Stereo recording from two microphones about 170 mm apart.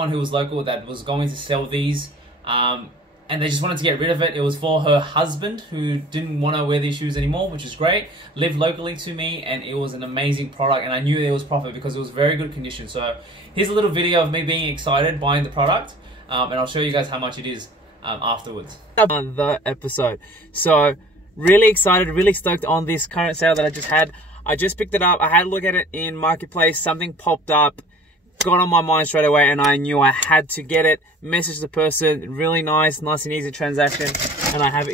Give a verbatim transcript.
who was local that was going to sell these, um, and they just wanted to get rid of it. It was for her husband who didn't want to wear these shoes anymore, which is great. Lived locally to me, and it was an amazing product, and I knew there was profit because it was very good condition. So here's a little video of me being excited buying the product, um, and I'll show you guys how much it is um, afterwards. On the episode. So really excited, really stoked on this current sale that I just had. I just picked it up. I had a look at it in Marketplace. Something popped up, got on my mind straight away, and I knew I had to get it. Message the person, really nice, nice and easy transaction, and I have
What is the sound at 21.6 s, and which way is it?
Speech, 10° left (ahead or behind).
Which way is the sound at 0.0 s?
30° right (ahead or behind).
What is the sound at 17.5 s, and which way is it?
Speech, 25° right (ahead or behind).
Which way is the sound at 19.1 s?
10° left (ahead or behind).